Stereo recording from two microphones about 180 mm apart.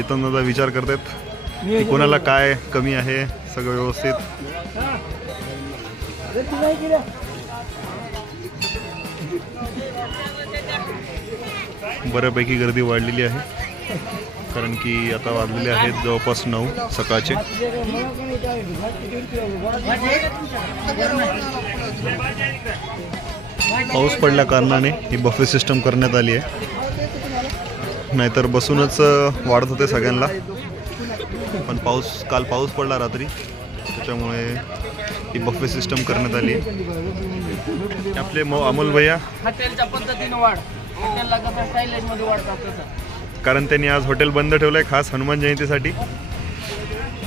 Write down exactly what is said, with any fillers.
चेतन दादा विचार करतात की कोणाला काय कमी आहे, सगळं व्यवस्थित. बऱ्यापैकी गर्दी वाढलेली आहे, कारण की आता वाजलेले आहेत जवळपास नऊ सकाळचे. पाऊस पडल्या कारणाने ही बफे सिस्टम करण्यात आली आहे, नाहीतर बसूनच वाढत होते सगळ्यांना. पण पाऊस काल पाऊस पडला रात्री, त्याच्यामुळे ही बफे सिस्टम करण्यात आली आहे. आपले अमोल भैया हॉटेलच्या पद्धतीने वाढ, हॉटेलला कसं स्टाईलिशमध्ये वाढतात तसं, कारण त्यांनी आज हॉटेल बंद ठेवलंय खास हनुमान जयंतीसाठी.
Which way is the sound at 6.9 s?
40° right (ahead or behind).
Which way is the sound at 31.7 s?
Centre (ahead or behind).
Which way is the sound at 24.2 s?
20° right (ahead or behind).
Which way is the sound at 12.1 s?
5° right (ahead or behind).